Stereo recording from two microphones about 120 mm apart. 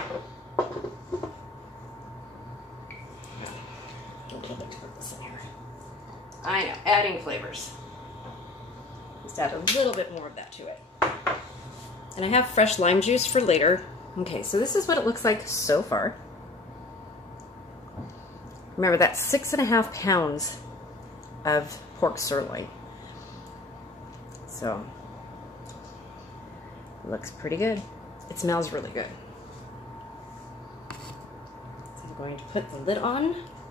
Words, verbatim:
Okay, let's put this in here. I know, adding flavors. Just add a little bit more of that to it. And I have fresh lime juice for later. Okay, so this is what it looks like so far. Remember, that's six and a half pounds of pork sirloin. So, it looks pretty good. It smells really good. So I'm going to put the lid on.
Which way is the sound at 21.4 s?
30° left (ahead or behind).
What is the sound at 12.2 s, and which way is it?
Speech, 60° left (ahead or behind).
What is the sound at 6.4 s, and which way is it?
A woman's voice, 5° left (ahead or behind).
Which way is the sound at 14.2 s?
55° left (ahead or behind).